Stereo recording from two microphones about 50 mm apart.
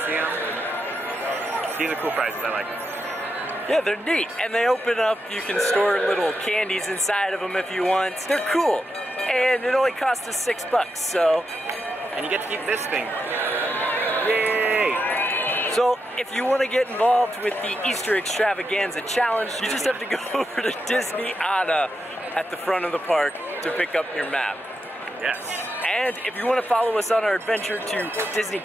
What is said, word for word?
See them? These are cool prizes, I like them. Yeah, they're neat. And they open up, you can store little candies inside of them if you want. They're cool. And it only cost us six bucks, so. And you get to keep this thing. Yay! So, if you want to get involved with the Easter Extravaganza Challenge, you just have to go over to Disney Ana at the front of the park to pick up your map. Yes. And if you want to follow us on our adventure to Disney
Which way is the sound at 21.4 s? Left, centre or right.
Centre.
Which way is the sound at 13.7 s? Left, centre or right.
Left.